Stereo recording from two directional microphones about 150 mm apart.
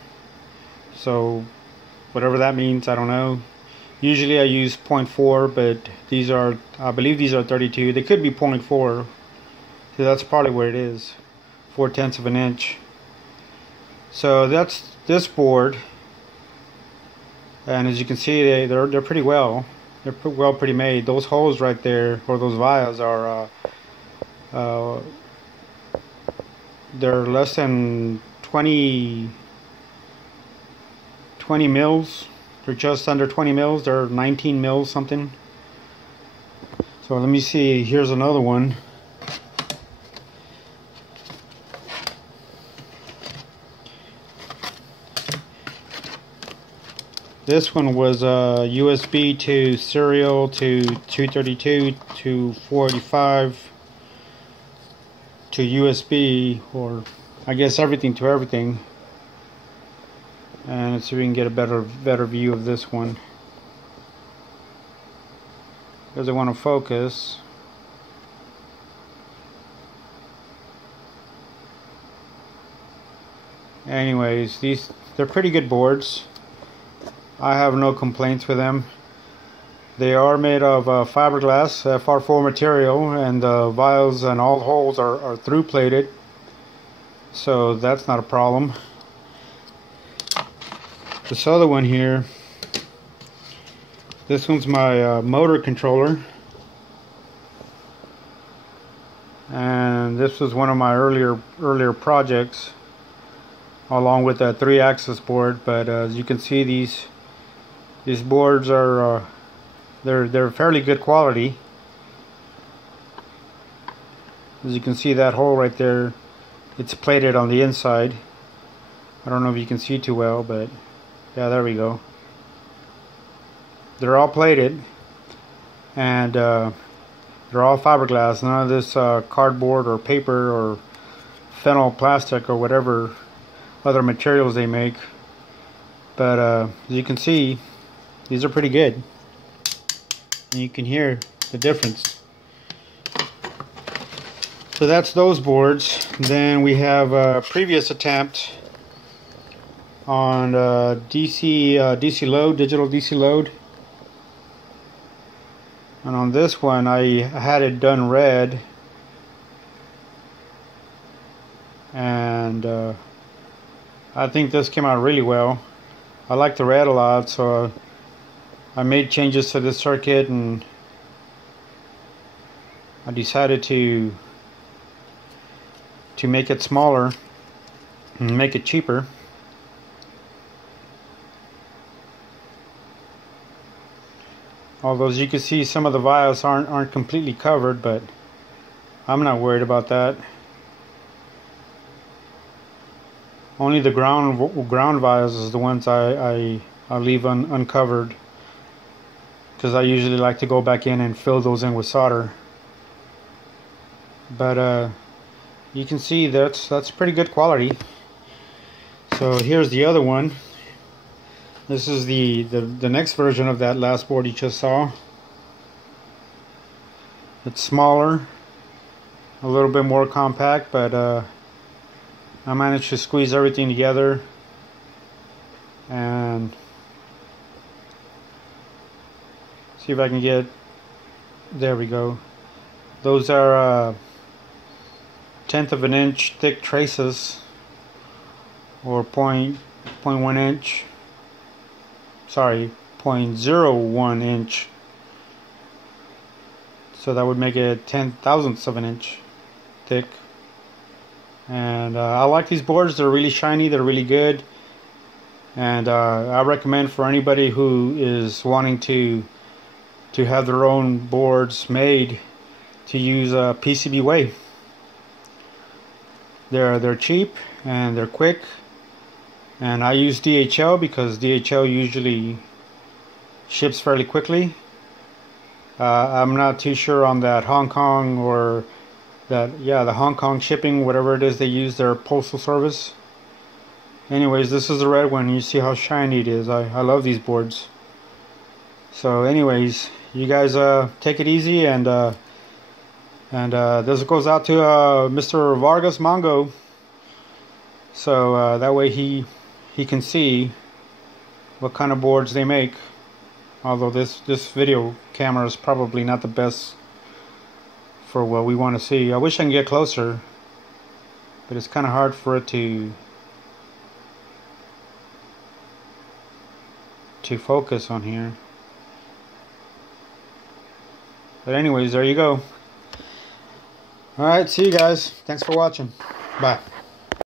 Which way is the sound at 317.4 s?
Centre (ahead or behind).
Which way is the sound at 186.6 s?
10° left (ahead or behind).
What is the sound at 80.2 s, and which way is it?
Speech, 20° right (ahead or behind).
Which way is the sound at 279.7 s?
30° left (ahead or behind).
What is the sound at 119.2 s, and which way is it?
Speech, 5° left (ahead or behind).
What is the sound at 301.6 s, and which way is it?
Speech, 30° left (ahead or behind).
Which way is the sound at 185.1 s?
30° left (ahead or behind).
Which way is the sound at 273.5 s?
30° left (ahead or behind).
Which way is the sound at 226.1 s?
25° left (ahead or behind).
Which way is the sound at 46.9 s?
10° right (ahead or behind).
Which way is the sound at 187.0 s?
30° left (ahead or behind).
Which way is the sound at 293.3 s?
30° left (ahead or behind).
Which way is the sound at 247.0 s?
25° left (ahead or behind).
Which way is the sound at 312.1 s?
5° left (ahead or behind).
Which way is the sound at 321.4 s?
15° right (ahead or behind).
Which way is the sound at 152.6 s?
20° right (ahead or behind).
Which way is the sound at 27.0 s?
20° left (ahead or behind).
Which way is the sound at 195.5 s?
15° right (ahead or behind).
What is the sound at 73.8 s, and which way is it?
Speech, 5° left (ahead or behind).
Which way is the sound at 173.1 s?
30° left (ahead or behind).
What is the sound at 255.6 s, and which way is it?
Speech, 25° left (ahead or behind).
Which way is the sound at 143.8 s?
10° right (ahead or behind).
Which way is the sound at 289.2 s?
30° left (ahead or behind).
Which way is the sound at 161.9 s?
20° right (ahead or behind).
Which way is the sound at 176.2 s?
25° left (ahead or behind).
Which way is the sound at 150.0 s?
5° left (ahead or behind).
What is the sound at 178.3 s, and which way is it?
Speech, 25° left (ahead or behind).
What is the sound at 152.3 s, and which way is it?
Speech, 10° right (ahead or behind).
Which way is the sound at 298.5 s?
30° left (ahead or behind).